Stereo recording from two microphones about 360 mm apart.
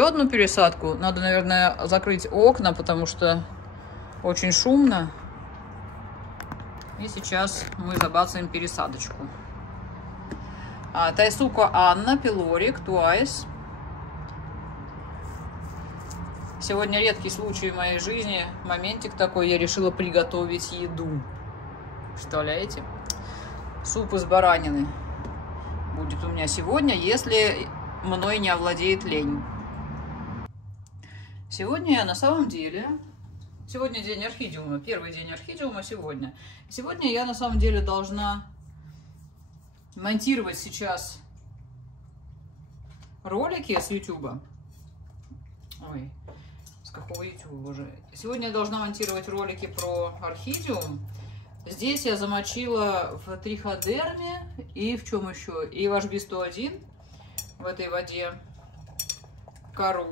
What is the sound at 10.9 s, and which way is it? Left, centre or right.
Speech, centre.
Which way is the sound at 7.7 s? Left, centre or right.
Centre.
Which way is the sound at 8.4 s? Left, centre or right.
Left.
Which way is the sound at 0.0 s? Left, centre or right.
Centre.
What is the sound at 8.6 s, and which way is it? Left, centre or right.
Speech, centre.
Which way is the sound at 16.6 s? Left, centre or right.
Centre.